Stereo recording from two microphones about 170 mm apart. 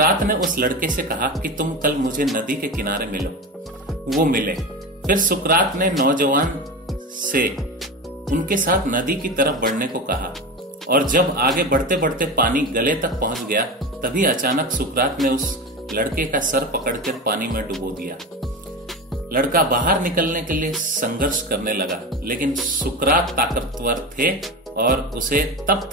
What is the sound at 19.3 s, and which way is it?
Speech, 55° right (ahead or behind).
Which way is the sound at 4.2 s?
55° right (ahead or behind).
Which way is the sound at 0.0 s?
55° right (ahead or behind).